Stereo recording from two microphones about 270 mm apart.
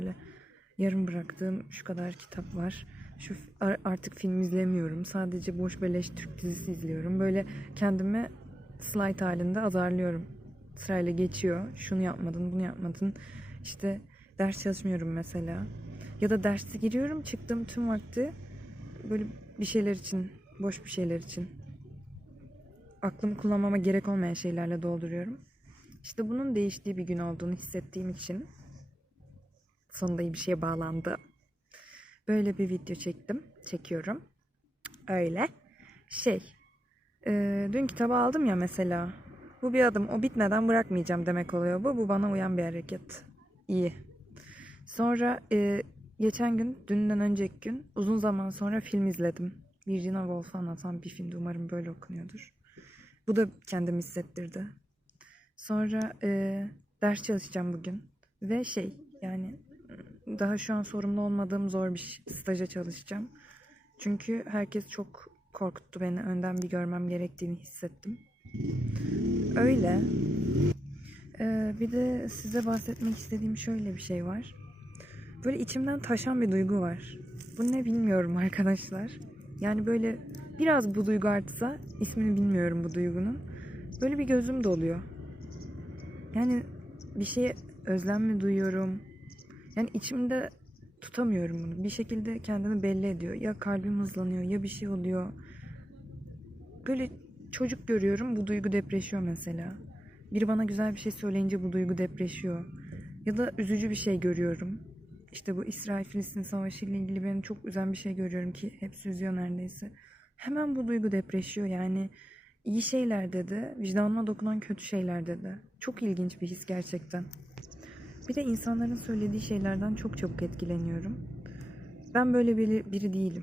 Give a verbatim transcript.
Yarım bıraktığım şu kadar kitap var. Şu artık film izlemiyorum. Sadece boş beleş Türk dizisi izliyorum. Böyle kendimi slide halinde azarlıyorum. Sırayla geçiyor. Şunu yapmadın, bunu yapmadın. İşte ders çalışmıyorum mesela. Ya da derse giriyorum, çıktığım tüm vakti böyle bir şeyler için, boş bir şeyler için, aklımı kullanmama gerek olmayan şeylerle dolduruyorum. İşte bunun değiştiği bir gün olduğunu hissettiğim için sonunda iyi bir şeye bağlandı. Böyle bir video çektim. Çekiyorum. Öyle. Şey. E, dün kitabı aldım ya mesela. Bu bir adım. O bitmeden bırakmayacağım demek oluyor bu. Bu bana uyan bir hareket. İyi. Sonra e, geçen gün, dünden önceki gün uzun zaman sonra film izledim. Virginia Woolf'u anlatan bir filmdi. Umarım böyle okunuyordur. Bu da kendimi hissettirdi. Sonra e, ders çalışacağım bugün. Ve şey yani daha şu an sorumlu olmadığım zor bir staja çalışacağım. Çünkü herkes çok korkuttu beni. Önden bir görmem gerektiğini hissettim. Öyle. Ee, bir de size bahsetmek istediğim şöyle bir şey var. Böyle içimden taşan bir duygu var. Bu ne bilmiyorum arkadaşlar. Yani böyle biraz bu duygu artsa, ismini bilmiyorum bu duygunun. Böyle bir gözüm doluyor. Yani bir şeye özlem mi duyuyorum? Yani içimde tutamıyorum bunu. Bir şekilde kendini belli ediyor. Ya kalbim hızlanıyor ya bir şey oluyor. Böyle çocuk görüyorum, bu duygu depreşiyor mesela. Biri bana güzel bir şey söyleyince bu duygu depreşiyor. Ya da üzücü bir şey görüyorum. İşte bu İsrail-Filistin savaşı ile ilgili beni çok üzen bir şey görüyorum ki hepsi üzüyor neredeyse. Hemen bu duygu depreşiyor. Yani iyi şeylerde de, vicdanıma dokunan kötü şeylerde de. Çok ilginç bir his gerçekten. Bir de insanların söylediği şeylerden çok çabuk etkileniyorum. Ben böyle biri, biri değilim.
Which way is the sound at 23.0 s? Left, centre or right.
Centre.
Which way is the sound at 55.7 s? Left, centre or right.
Centre.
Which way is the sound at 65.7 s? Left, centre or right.
Centre.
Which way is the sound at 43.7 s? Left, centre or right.
Centre.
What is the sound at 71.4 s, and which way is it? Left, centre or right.
Speech, centre.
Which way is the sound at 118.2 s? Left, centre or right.
Centre.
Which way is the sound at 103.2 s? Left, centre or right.
Centre.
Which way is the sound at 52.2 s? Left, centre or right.
Centre.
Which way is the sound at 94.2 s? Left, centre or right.
Centre.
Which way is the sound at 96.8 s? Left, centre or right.
Centre.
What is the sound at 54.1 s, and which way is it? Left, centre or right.
A woman's voice, centre.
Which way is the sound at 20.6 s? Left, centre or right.
Centre.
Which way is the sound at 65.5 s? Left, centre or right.
Centre.